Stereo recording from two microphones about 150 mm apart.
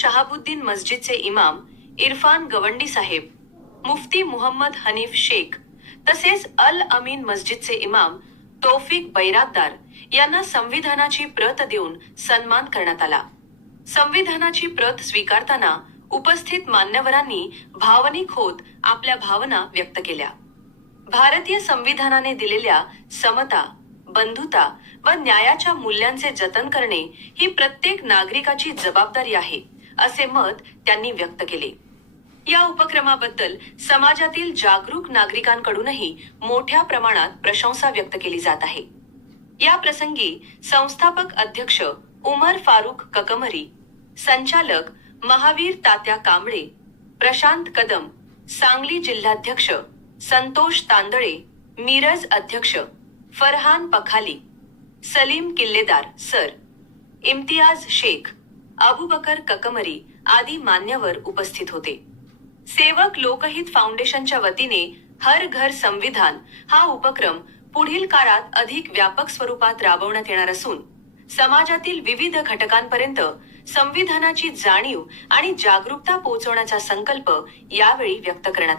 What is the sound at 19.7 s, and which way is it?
A woman's voice, 55° left (ahead or behind).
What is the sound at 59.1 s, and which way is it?
A woman's voice, 55° left (ahead or behind).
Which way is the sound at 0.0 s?
55° left (ahead or behind).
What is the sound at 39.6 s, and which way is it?
A woman's voice, 55° left (ahead or behind).